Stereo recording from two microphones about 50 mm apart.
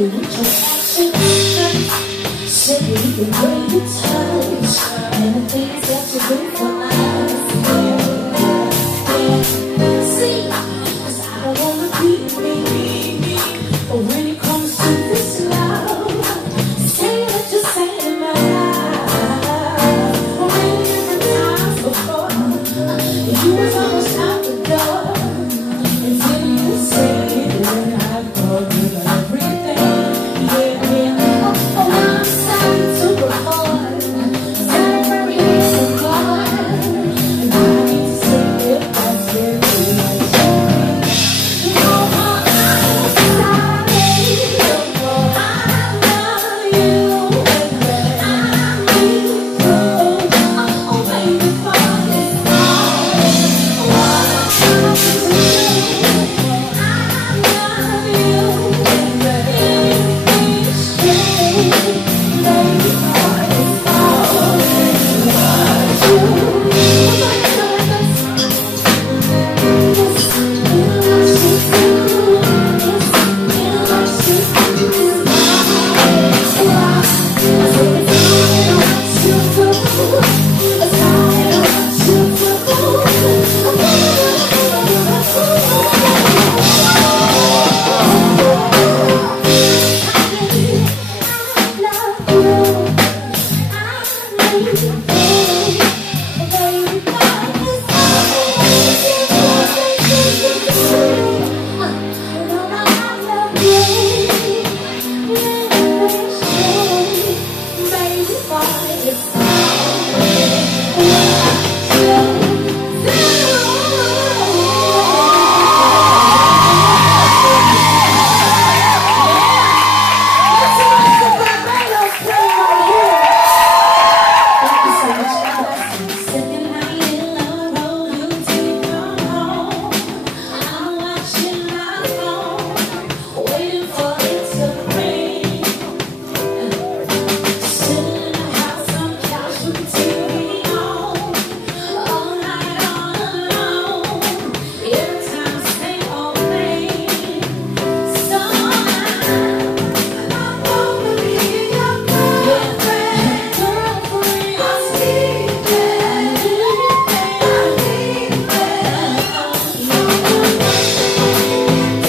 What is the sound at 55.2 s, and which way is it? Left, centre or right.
Music, centre.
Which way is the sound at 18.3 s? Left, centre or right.
Centre.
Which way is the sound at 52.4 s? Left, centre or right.
Centre.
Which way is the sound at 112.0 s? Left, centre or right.
Centre.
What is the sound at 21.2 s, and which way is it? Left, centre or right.
Music, centre.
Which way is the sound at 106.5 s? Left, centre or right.
Right.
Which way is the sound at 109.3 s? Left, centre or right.
Centre.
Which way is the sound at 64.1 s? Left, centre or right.
Right.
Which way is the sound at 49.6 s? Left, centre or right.
Centre.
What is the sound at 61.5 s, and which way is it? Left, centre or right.
Music, centre.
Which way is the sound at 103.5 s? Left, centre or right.
Right.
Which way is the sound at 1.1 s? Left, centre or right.
Centre.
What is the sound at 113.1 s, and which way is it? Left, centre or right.
Music, centre.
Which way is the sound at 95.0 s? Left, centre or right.
Right.